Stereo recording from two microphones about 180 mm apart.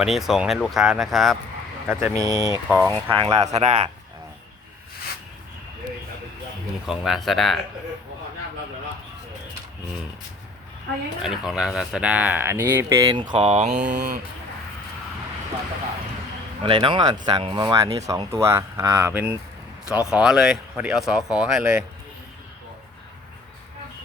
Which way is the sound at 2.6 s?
5° right (ahead or behind).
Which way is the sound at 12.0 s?
5° right (ahead or behind).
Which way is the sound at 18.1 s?
15° right (ahead or behind).